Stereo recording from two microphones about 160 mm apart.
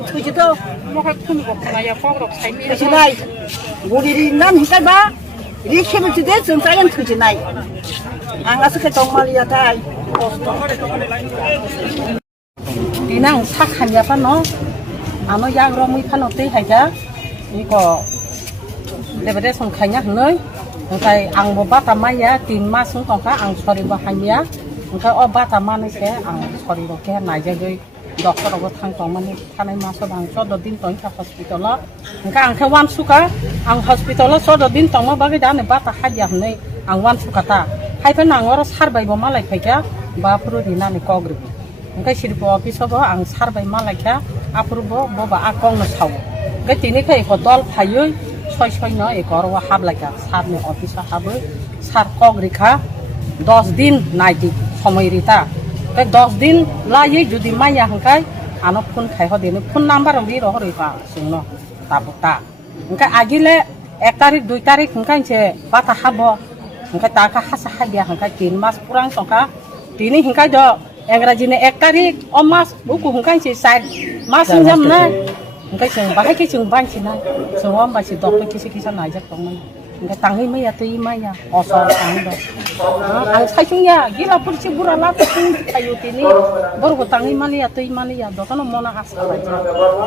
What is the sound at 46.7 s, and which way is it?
Speech, 10° right (ahead or behind).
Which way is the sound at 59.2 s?
15° right (ahead or behind).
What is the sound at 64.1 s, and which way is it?
Speech, 15° right (ahead or behind).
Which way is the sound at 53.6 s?
10° right (ahead or behind).